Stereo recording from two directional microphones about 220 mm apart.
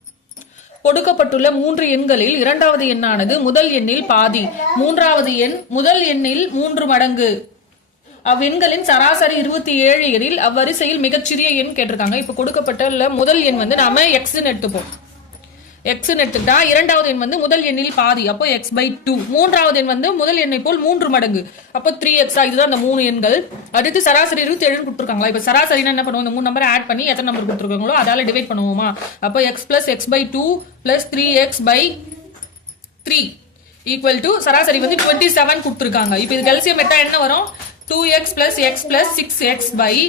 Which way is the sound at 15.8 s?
35° left (ahead or behind).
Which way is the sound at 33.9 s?
40° left (ahead or behind).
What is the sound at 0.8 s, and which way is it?
A woman's voice, 35° left (ahead or behind).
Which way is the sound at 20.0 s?
40° left (ahead or behind).